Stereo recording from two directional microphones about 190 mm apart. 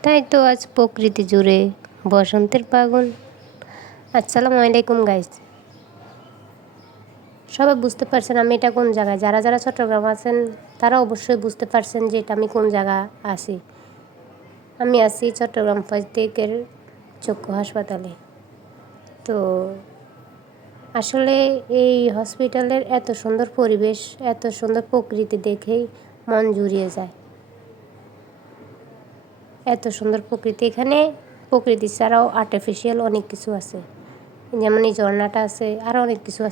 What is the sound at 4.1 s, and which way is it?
A woman's voice, 45° right (ahead or behind).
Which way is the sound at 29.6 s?
30° right (ahead or behind).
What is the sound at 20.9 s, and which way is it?
A woman's voice, 30° right (ahead or behind).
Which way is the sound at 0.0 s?
50° right (ahead or behind).